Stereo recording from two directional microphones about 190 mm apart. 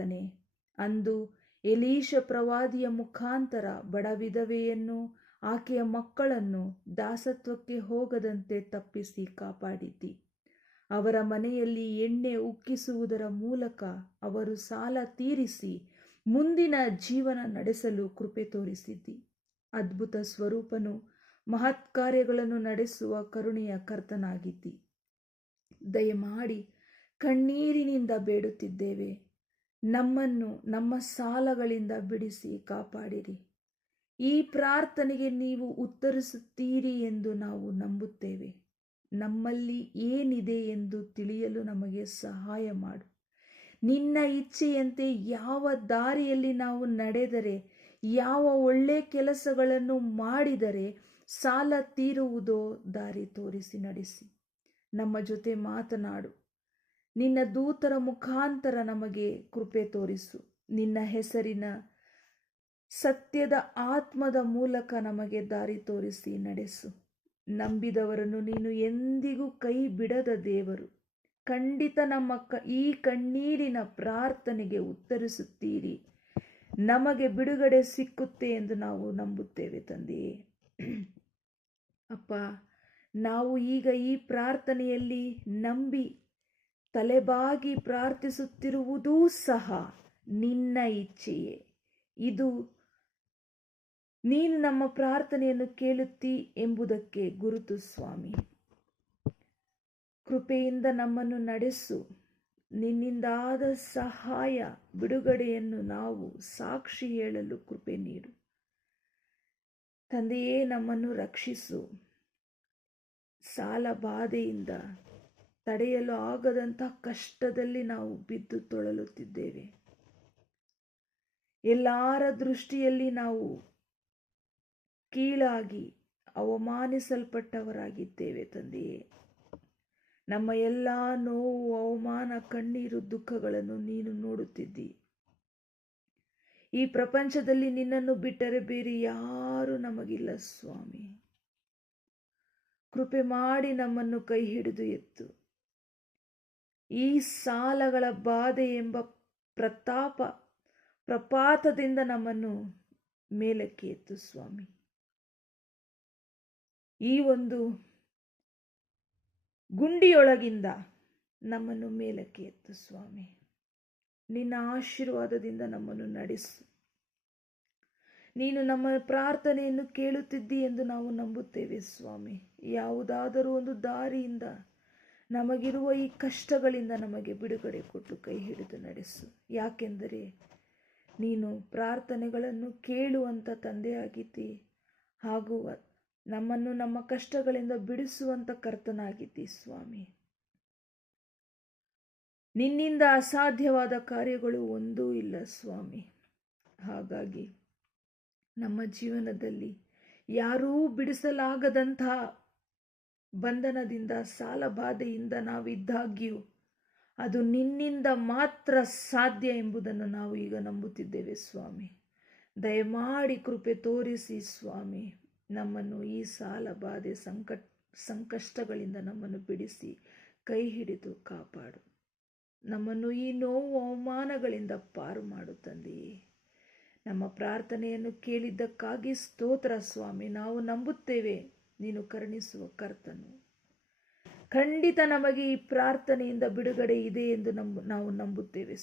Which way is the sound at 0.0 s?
15° left (ahead or behind).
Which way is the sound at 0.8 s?
15° left (ahead or behind).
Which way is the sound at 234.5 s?
15° left (ahead or behind).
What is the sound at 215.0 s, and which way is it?
Speech, 10° left (ahead or behind).